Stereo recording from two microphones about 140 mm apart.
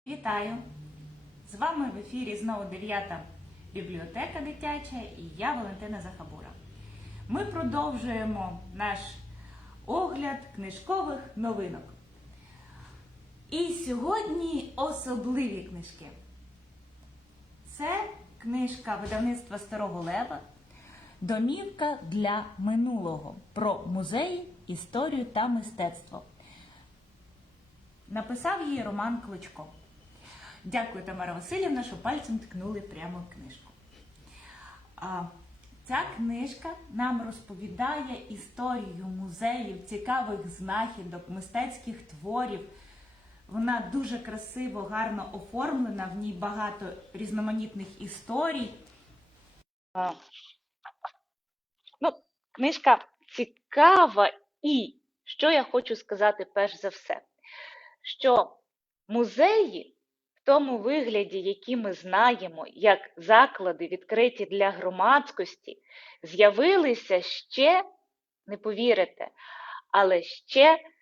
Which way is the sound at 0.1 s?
5° right (ahead or behind).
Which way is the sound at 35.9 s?
5° right (ahead or behind).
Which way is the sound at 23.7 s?
35° left (ahead or behind).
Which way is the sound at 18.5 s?
10° right (ahead or behind).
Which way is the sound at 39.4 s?
5° right (ahead or behind).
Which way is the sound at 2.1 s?
10° right (ahead or behind).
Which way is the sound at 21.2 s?
30° left (ahead or behind).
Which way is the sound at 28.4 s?
Centre (ahead or behind).